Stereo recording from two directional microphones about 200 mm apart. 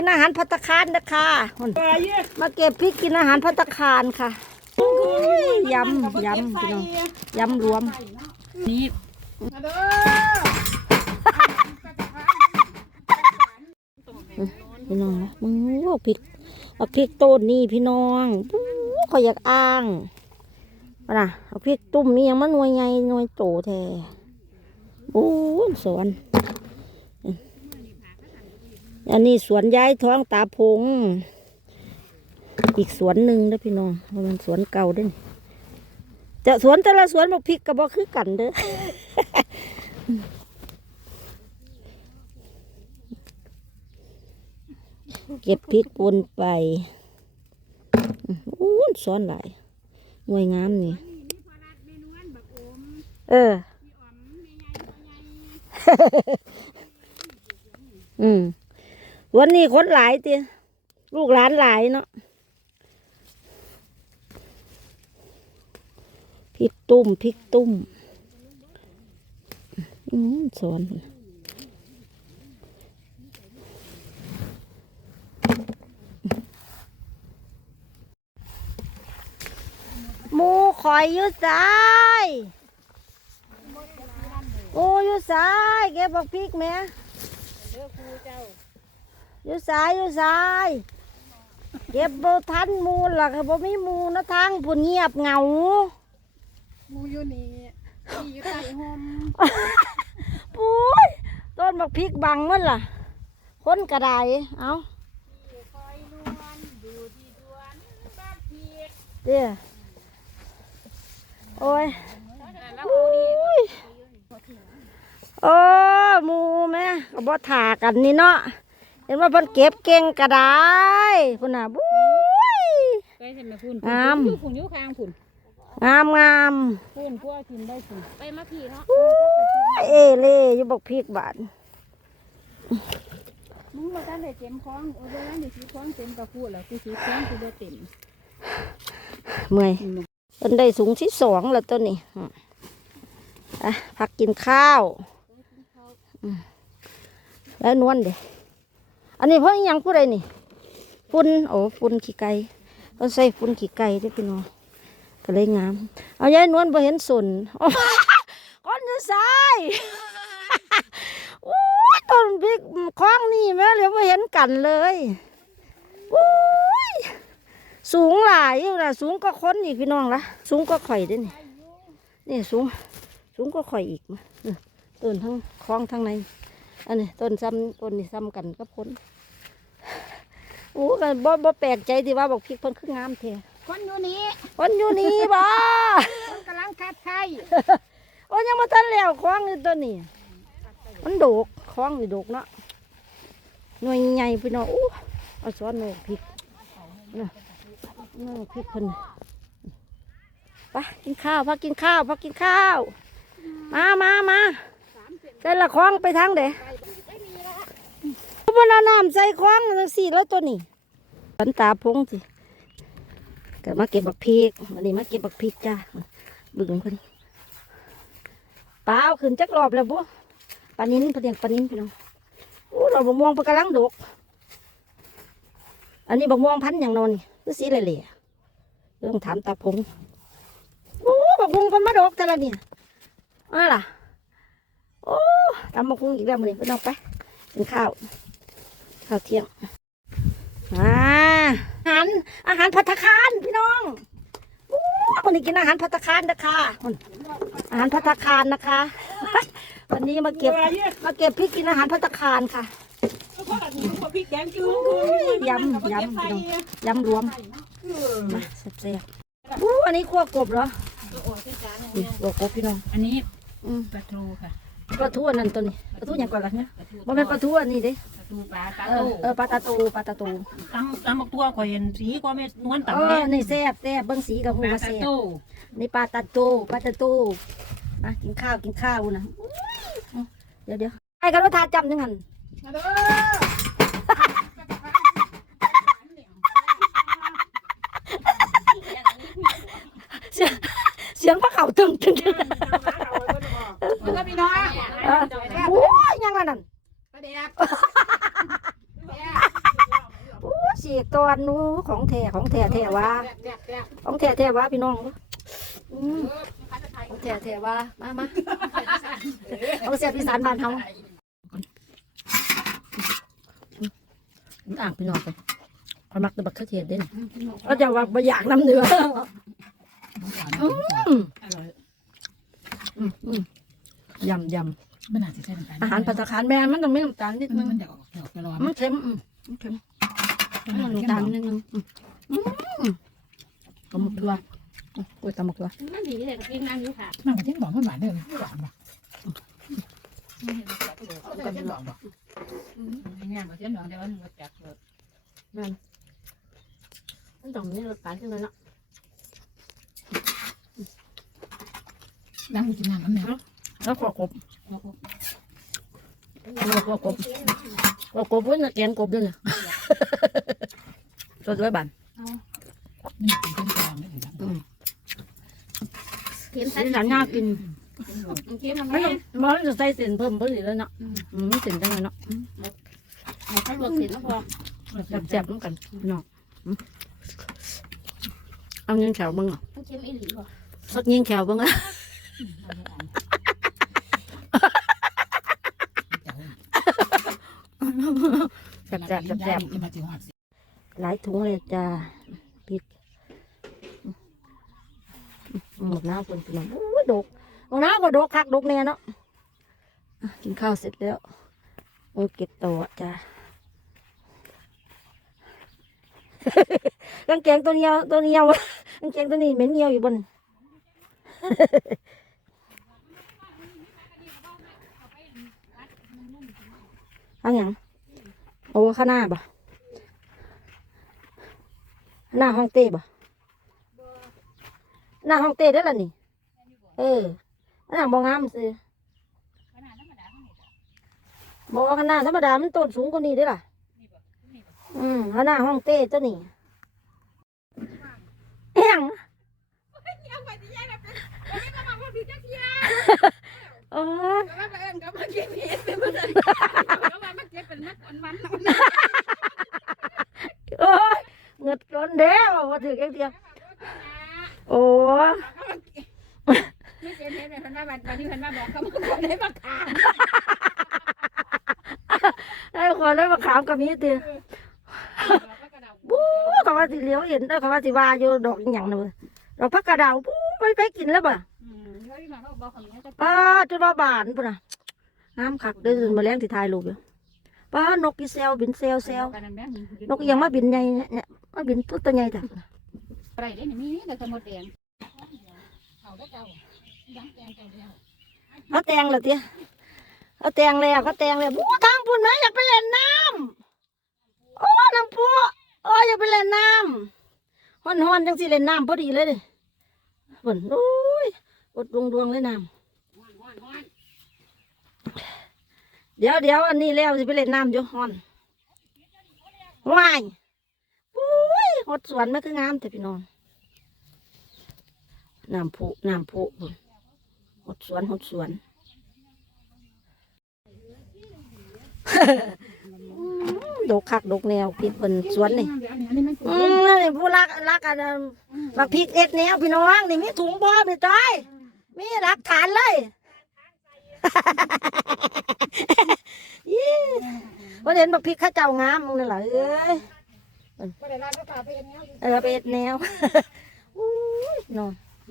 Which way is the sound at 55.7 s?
15° right (ahead or behind).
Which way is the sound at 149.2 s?
5° left (ahead or behind).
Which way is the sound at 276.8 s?
15° left (ahead or behind).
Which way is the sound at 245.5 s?
5° left (ahead or behind).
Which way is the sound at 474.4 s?
Centre (ahead or behind).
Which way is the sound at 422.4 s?
15° right (ahead or behind).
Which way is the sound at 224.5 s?
50° left (ahead or behind).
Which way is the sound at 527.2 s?
Centre (ahead or behind).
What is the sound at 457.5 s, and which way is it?
Speech, 15° right (ahead or behind).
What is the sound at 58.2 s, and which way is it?
A woman's voice, 45° right (ahead or behind).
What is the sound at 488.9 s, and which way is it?
Speech, 25° right (ahead or behind).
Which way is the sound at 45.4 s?
25° right (ahead or behind).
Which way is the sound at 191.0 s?
Centre (ahead or behind).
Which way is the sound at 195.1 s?
40° left (ahead or behind).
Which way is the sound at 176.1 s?
45° left (ahead or behind).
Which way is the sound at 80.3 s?
Centre (ahead or behind).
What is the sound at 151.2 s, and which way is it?
Speech, 10° right (ahead or behind).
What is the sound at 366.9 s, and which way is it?
Speech, centre (ahead or behind).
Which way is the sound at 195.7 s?
40° left (ahead or behind).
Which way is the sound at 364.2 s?
15° right (ahead or behind).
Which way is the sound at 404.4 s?
40° left (ahead or behind).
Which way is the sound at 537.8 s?
20° right (ahead or behind).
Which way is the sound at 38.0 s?
20° right (ahead or behind).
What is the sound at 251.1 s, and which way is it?
Speech, 15° left (ahead or behind).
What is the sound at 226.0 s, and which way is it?
A man's voice, 5° right (ahead or behind).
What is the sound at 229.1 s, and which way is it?
Speech, centre (ahead or behind).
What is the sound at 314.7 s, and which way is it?
A woman's voice, 15° right (ahead or behind).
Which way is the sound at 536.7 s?
35° right (ahead or behind).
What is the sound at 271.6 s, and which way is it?
Speech, 20° right (ahead or behind).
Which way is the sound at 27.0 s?
35° right (ahead or behind).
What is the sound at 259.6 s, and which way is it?
Speech, 5° left (ahead or behind).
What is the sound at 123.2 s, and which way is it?
Speech, 30° right (ahead or behind).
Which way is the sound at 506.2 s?
Centre (ahead or behind).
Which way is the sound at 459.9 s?
5° right (ahead or behind).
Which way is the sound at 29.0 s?
30° right (ahead or behind).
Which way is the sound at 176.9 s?
Centre (ahead or behind).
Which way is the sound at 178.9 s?
45° left (ahead or behind).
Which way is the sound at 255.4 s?
5° left (ahead or behind).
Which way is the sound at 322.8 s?
20° right (ahead or behind).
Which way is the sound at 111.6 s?
10° left (ahead or behind).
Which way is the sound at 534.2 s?
Centre (ahead or behind).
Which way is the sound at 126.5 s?
20° right (ahead or behind).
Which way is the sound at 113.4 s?
Centre (ahead or behind).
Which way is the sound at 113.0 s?
15° right (ahead or behind).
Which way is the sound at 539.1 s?
20° right (ahead or behind).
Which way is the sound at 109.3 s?
15° left (ahead or behind).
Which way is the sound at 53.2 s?
10° right (ahead or behind).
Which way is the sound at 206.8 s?
45° left (ahead or behind).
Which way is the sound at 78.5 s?
45° left (ahead or behind).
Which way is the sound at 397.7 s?
10° left (ahead or behind).